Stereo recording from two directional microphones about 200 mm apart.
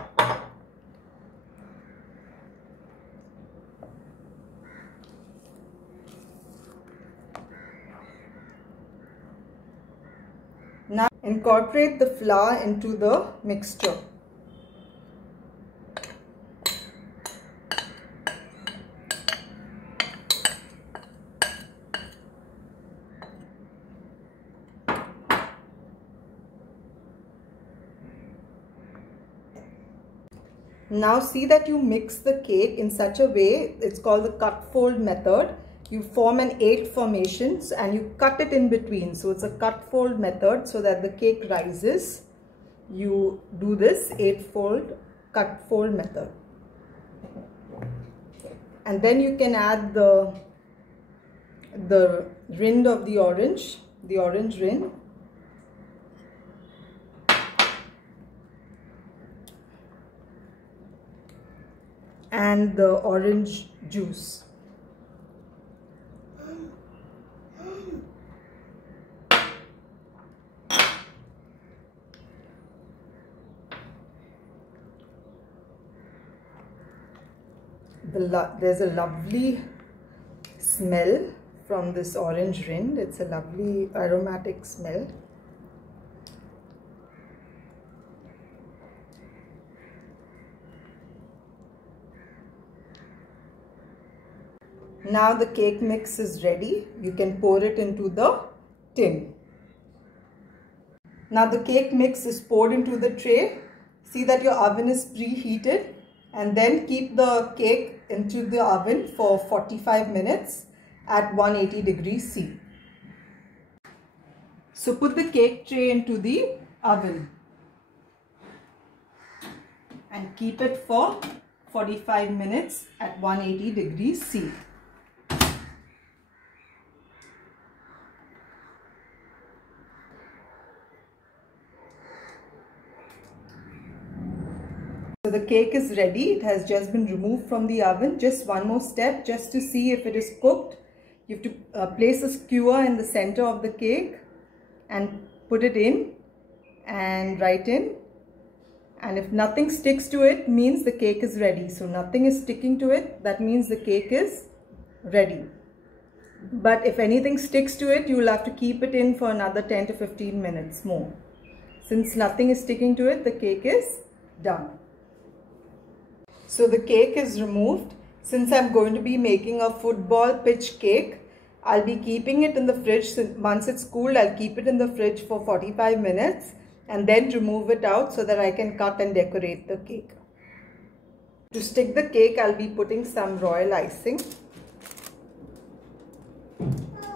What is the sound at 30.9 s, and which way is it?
A woman's voice, 15° left (ahead or behind).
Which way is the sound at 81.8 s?
Centre (ahead or behind).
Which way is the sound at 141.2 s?
5° left (ahead or behind).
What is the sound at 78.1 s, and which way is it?
A woman's voice, 15° left (ahead or behind).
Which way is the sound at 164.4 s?
10° left (ahead or behind).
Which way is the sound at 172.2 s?
Centre (ahead or behind).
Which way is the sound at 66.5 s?
15° right (ahead or behind).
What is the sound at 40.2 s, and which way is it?
A woman's voice, 15° left (ahead or behind).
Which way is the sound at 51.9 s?
20° left (ahead or behind).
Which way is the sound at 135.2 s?
5° left (ahead or behind).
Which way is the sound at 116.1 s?
50° left (ahead or behind).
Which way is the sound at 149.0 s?
5° left (ahead or behind).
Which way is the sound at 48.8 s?
20° left (ahead or behind).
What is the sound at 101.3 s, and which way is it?
A woman's voice, 15° left (ahead or behind).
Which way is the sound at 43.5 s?
10° left (ahead or behind).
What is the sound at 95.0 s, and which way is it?
A woman's voice, 15° left (ahead or behind).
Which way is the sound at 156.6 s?
5° left (ahead or behind).